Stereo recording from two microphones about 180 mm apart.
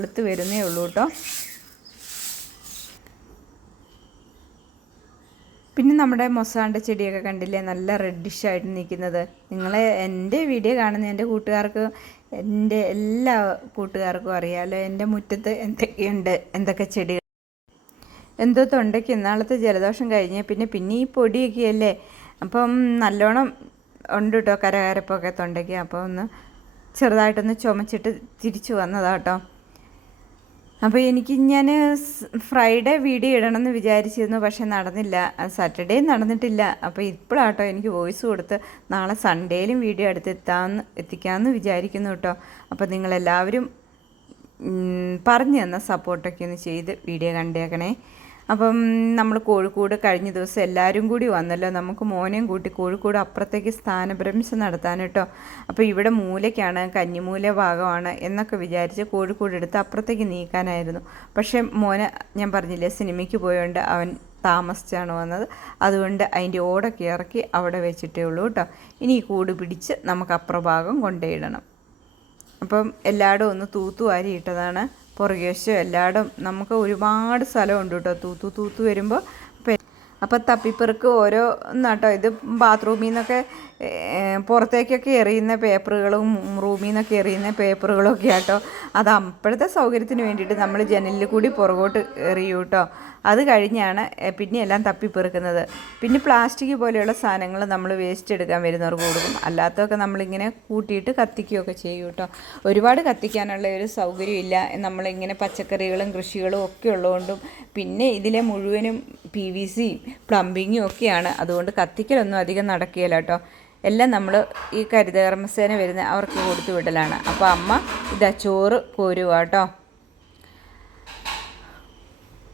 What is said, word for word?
എടുത്ത് വരുന്നേ ഉള്ളൂ കേട്ടോ. പിന്നെ നമ്മുടെ മൊസാണ്ട ചെടിയൊക്കെ കണ്ടില്ലേ, നല്ല റെഡിഷായിട്ട് നിൽക്കുന്നത്. നിങ്ങൾ എൻ്റെ വീഡിയോ കാണുന്ന എൻ്റെ കൂട്ടുകാർക്ക്, എൻ്റെ എല്ലാ കൂട്ടുകാർക്കും അറിയാമല്ലോ എൻ്റെ മുറ്റത്ത് എന്തൊക്കെയുണ്ട്, എന്തൊക്കെ ചെടികൾ. എന്തോ തൊണ്ടയ്ക്ക് ഇന്നാളത്തെ ജലദോഷം കഴിഞ്ഞ് പിന്നെ പിന്നെ ഈ പൊടിയൊക്കെ അല്ലേ, അപ്പം നല്ലോണം ഉണ്ട് കേട്ടോ കരകരപ്പൊക്കെ തൊണ്ടയ്ക്ക്. അപ്പോൾ ഒന്ന് ചെറുതായിട്ടൊന്ന് ചുമച്ചിട്ട് തിരിച്ചു വന്നതാണ് കേട്ടോ. അപ്പോൾ എനിക്ക് ഞാൻ ഫ്രൈഡേ വീഡിയോ ഇടണമെന്ന് വിചാരിച്ചിരുന്നു, പക്ഷേ നടന്നില്ല. സാറ്റർഡേ നടന്നിട്ടില്ല. അപ്പോൾ ഇപ്പോഴാട്ടോ എനിക്ക് വോയിസ് കൊടുത്ത് നാളെ സൺഡേയിലും വീഡിയോ എടുത്ത് എത്താമെന്ന് എത്തിക്കാമെന്ന് വിചാരിക്കുന്നു കേട്ടോ. അപ്പോൾ നിങ്ങളെല്ലാവരും പറഞ്ഞു തന്ന സപ്പോർട്ടൊക്കെ ഒന്ന് ചെയ്ത് വീഡിയോ കണ്ടേക്കണേ. അപ്പം നമ്മൾ കോഴിക്കോട് കഴിഞ്ഞ ദിവസം എല്ലാവരും കൂടി വന്നല്ലോ, നമുക്ക് മോനെയും കൂട്ടി കോഴിക്കോട് അപ്പുറത്തേക്ക് സ്ഥാനഭ്രംശം നടത്താൻ കേട്ടോ. അപ്പോൾ ഇവിടെ മൂലയ്ക്കാണ്, കന്നിമൂല ഭാഗമാണ് എന്നൊക്കെ വിചാരിച്ച് കോഴിക്കോട് എടുത്ത് അപ്പുറത്തേക്ക് നീക്കാനായിരുന്നു. പക്ഷേ മോനെ ഞാൻ പറഞ്ഞില്ലേ സിനിമയ്ക്ക് പോയോണ്ട് അവൻ താമസിച്ചാണ് വന്നത്, അതുകൊണ്ട് അതിൻ്റെ ഓടൊക്കെ ഇറക്കി അവിടെ വെച്ചിട്ടേ ഉള്ളൂ കേട്ടോ. ഇനി ഈ കൂട് പിടിച്ച് നമുക്ക് അപ്പുറഭാഗം കൊണ്ടുപോയിടണം. അപ്പം എല്ലായിടും ഒന്ന് തൂത്തുവാരി ഇട്ടതാണ്, പുറകെ വശം എല്ലായിടും. നമുക്ക് ഒരുപാട് സ്ഥലമുണ്ട് കേട്ടോ തൂത്തു തൂത്ത് വരുമ്പോൾ. അപ്പോൾ തപ്പിപ്പെറുക്ക് ഓരോ കേട്ടോ. ഇത് ബാത്റൂമിൽ നിന്നൊക്കെ പുറത്തേക്കൊക്കെ എറിയുന്ന പേപ്പറുകളും റൂമിൽ നിന്നൊക്കെ എറിയുന്ന പേപ്പറുകളും ഒക്കെ ആട്ടോ. അത് അപ്പോഴത്തെ സൗകര്യത്തിന് വേണ്ടിയിട്ട് നമ്മൾ ജനലിൽ കൂടി പുറകോട്ട് എറിയും കേട്ടോ. അത് കഴിഞ്ഞാണ് പിന്നെ എല്ലാം തപ്പിപ്പെറുക്കുന്നത്. പിന്നെ പ്ലാസ്റ്റിക് പോലെയുള്ള സാധനങ്ങൾ നമ്മൾ വേസ്റ്റ് എടുക്കാൻ വരുന്നവർക്ക് കൊടുക്കും. അല്ലാത്തതൊക്കെ നമ്മളിങ്ങനെ കൂട്ടിയിട്ട് കത്തിക്കുകയൊക്കെ ചെയ്യും കേട്ടോ. ഒരുപാട് കത്തിക്കാനുള്ള ഒരു സൗകര്യമില്ല. നമ്മളിങ്ങനെ പച്ചക്കറികളും കൃഷികളും ഒക്കെ ഉള്ളതുകൊണ്ടും പിന്നെ ഇതിലെ മുഴുവനും പി വി സി പ്ലംബിങ്ങും ഒക്കെയാണ്. അതുകൊണ്ട് കത്തിക്കലൊന്നും അധികം നടക്കുകയില്ല കേട്ടോ. എല്ലാം നമ്മൾ ഈ ഹരിതകർമ്മസേന വരുന്ന അവർക്ക് കൊടുത്തു വിടലാണ്. അപ്പോൾ അമ്മ ഇതാ ചോറ് കോരുക കേട്ടോ.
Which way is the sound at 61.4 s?
10° right (ahead or behind).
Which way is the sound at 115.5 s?
5° left (ahead or behind).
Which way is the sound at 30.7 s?
15° right (ahead or behind).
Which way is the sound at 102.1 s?
10° right (ahead or behind).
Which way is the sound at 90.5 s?
15° right (ahead or behind).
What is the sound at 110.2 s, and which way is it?
A woman's voice, centre (ahead or behind).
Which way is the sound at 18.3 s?
15° right (ahead or behind).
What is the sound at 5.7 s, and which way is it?
A woman's voice, 15° right (ahead or behind).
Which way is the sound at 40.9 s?
15° right (ahead or behind).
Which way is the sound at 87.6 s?
15° right (ahead or behind).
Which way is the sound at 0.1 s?
10° right (ahead or behind).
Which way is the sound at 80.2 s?
20° right (ahead or behind).